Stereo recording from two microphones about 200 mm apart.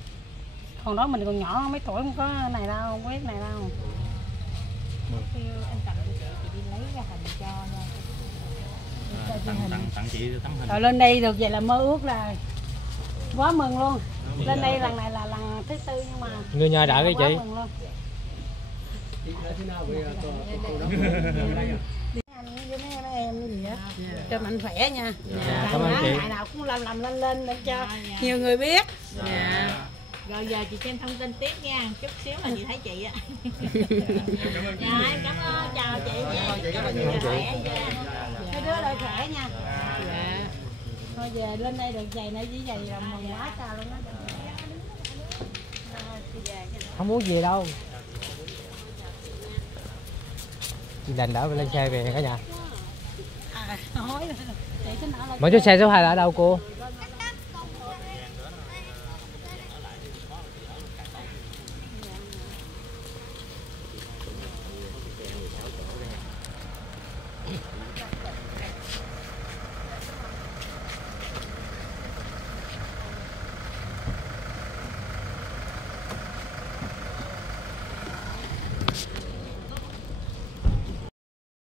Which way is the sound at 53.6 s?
Centre (ahead or behind).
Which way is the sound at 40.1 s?
45° right (ahead or behind).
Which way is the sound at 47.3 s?
25° left (ahead or behind).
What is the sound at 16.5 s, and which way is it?
Speech, 15° left (ahead or behind).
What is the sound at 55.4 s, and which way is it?
Speech, centre (ahead or behind).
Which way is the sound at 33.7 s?
70° right (ahead or behind).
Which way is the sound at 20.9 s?
55° right (ahead or behind).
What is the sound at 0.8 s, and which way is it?
Speech, 20° right (ahead or behind).